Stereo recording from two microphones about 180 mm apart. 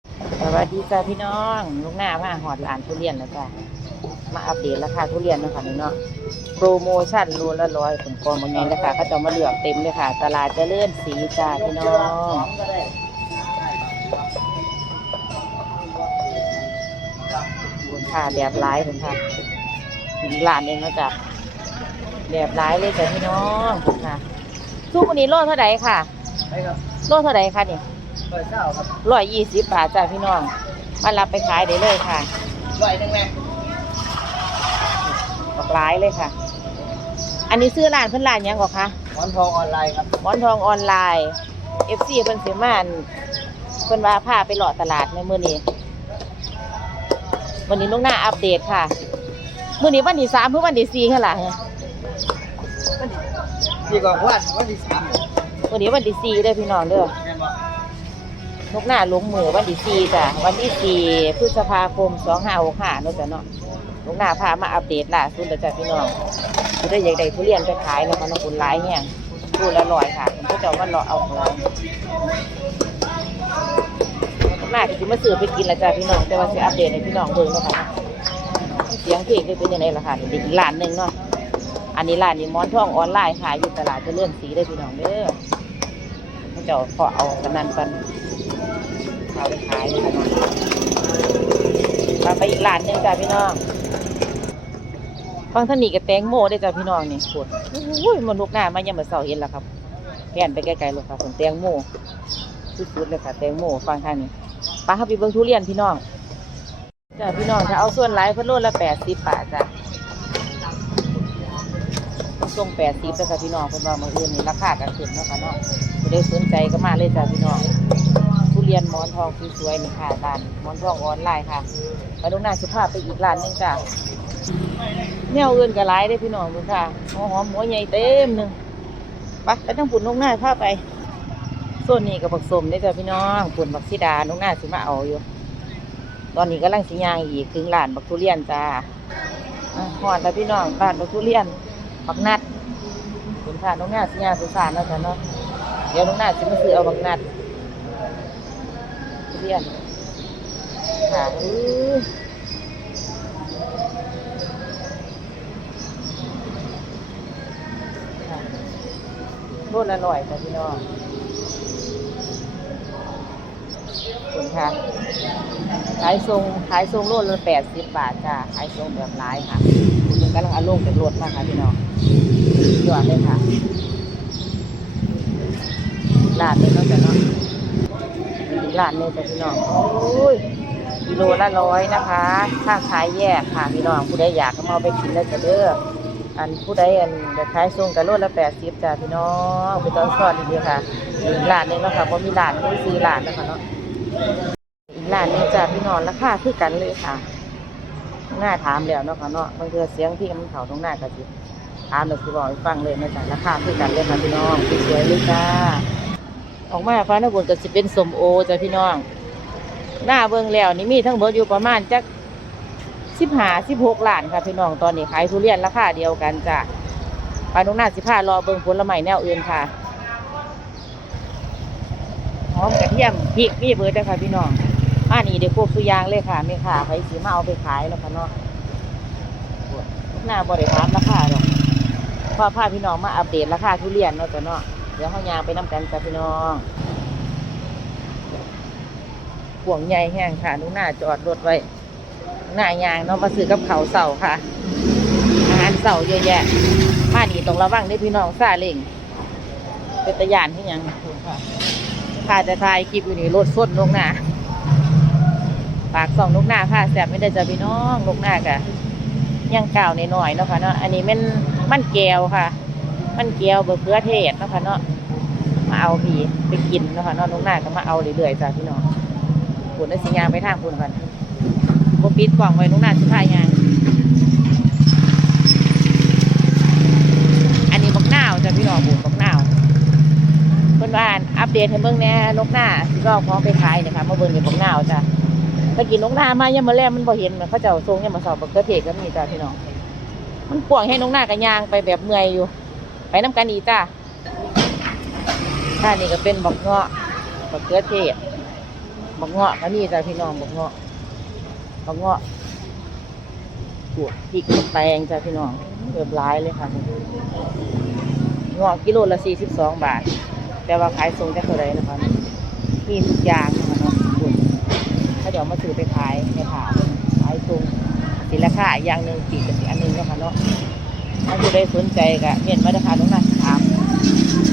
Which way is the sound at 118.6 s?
5° left (ahead or behind).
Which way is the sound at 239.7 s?
5° right (ahead or behind).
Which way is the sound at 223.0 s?
5° left (ahead or behind).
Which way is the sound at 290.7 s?
15° right (ahead or behind).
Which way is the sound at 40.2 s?
Centre (ahead or behind).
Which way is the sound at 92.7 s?
Centre (ahead or behind).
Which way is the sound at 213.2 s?
5° right (ahead or behind).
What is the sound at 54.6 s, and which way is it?
Speech, 45° left (ahead or behind).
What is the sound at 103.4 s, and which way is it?
Speech, centre (ahead or behind).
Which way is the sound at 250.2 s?
5° right (ahead or behind).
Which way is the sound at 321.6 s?
5° left (ahead or behind).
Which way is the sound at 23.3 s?
Centre (ahead or behind).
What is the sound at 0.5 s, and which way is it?
Speech, centre (ahead or behind).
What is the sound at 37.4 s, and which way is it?
A woman's voice, centre (ahead or behind).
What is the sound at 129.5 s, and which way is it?
Speech, centre (ahead or behind).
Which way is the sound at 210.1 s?
Centre (ahead or behind).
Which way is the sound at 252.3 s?
5° right (ahead or behind).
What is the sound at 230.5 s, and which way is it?
Speech, 10° left (ahead or behind).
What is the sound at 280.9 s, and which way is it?
Speech, 5° right (ahead or behind).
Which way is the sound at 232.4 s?
5° left (ahead or behind).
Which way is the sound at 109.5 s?
10° left (ahead or behind).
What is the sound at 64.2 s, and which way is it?
Speech, centre (ahead or behind).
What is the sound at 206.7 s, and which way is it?
Speech, centre (ahead or behind).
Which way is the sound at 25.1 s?
5° right (ahead or behind).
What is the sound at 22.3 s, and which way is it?
Speech, centre (ahead or behind).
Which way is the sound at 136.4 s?
5° right (ahead or behind).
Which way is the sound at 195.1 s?
10° right (ahead or behind).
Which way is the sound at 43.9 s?
5° left (ahead or behind).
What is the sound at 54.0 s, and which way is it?
Speech, 25° left (ahead or behind).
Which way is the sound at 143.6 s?
Centre (ahead or behind).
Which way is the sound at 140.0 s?
Centre (ahead or behind).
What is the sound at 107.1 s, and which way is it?
Speech, centre (ahead or behind).